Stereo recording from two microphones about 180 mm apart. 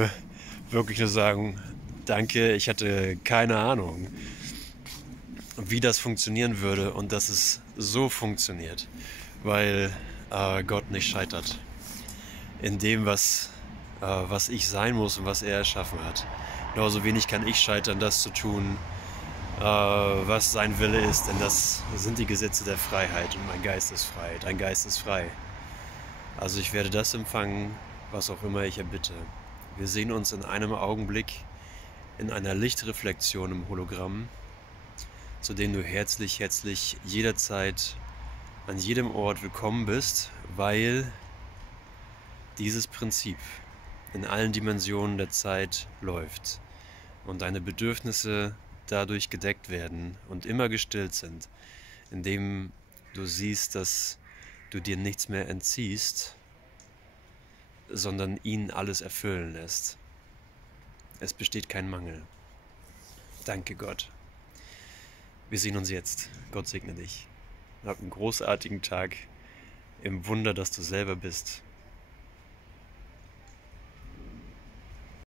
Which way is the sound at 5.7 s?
10° left (ahead or behind).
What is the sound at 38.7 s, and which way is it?
Speech, 5° left (ahead or behind).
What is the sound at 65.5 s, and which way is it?
Speech, 5° left (ahead or behind).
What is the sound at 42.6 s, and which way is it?
Speech, 5° left (ahead or behind).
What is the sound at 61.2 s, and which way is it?
Speech, 10° left (ahead or behind).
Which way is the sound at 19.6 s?
5° left (ahead or behind).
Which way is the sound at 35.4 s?
5° left (ahead or behind).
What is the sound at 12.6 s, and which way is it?
Speech, 5° left (ahead or behind).